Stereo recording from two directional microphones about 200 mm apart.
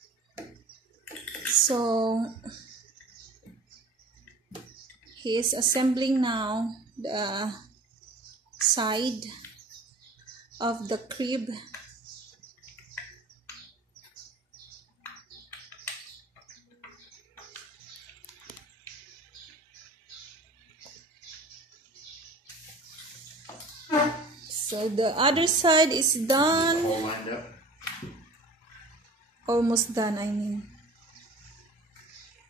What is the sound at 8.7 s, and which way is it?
A woman's voice, 25° right (ahead or behind).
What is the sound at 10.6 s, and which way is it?
A woman's voice, 20° right (ahead or behind).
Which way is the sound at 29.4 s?
15° right (ahead or behind).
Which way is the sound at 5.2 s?
25° right (ahead or behind).